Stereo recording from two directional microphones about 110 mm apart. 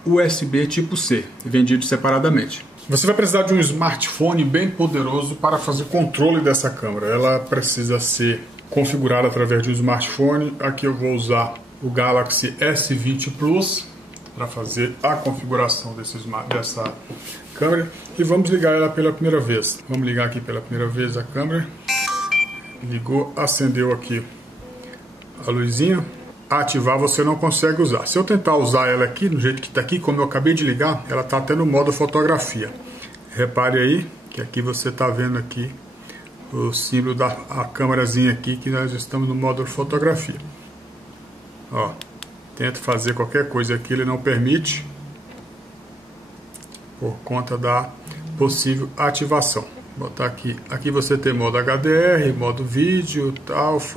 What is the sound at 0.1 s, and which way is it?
Speech, 5° left (ahead or behind).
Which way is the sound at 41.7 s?
20° right (ahead or behind).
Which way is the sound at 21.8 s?
Centre (ahead or behind).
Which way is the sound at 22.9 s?
20° right (ahead or behind).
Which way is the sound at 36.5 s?
20° right (ahead or behind).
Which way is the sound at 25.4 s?
20° right (ahead or behind).